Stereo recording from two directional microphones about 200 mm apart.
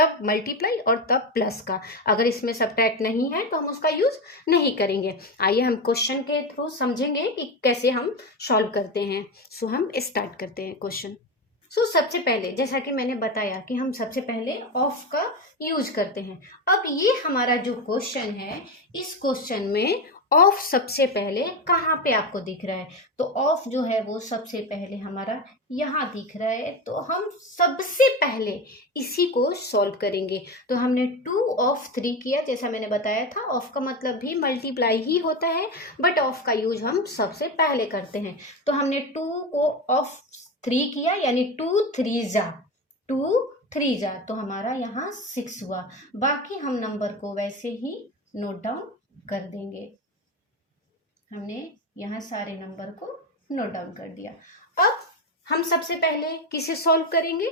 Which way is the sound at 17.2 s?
45° left (ahead or behind).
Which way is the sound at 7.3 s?
55° left (ahead or behind).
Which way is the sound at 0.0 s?
45° left (ahead or behind).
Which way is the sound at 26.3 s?
40° left (ahead or behind).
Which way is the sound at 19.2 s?
50° left (ahead or behind).